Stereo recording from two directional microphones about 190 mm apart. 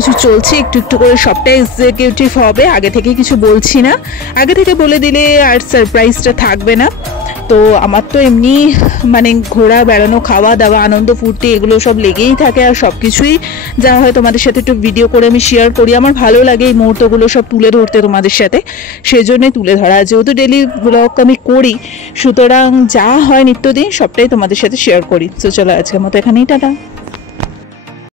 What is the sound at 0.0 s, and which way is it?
Speech, 50° left (ahead or behind).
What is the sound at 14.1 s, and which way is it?
A man's voice, 45° left (ahead or behind).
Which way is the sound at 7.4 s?
35° left (ahead or behind).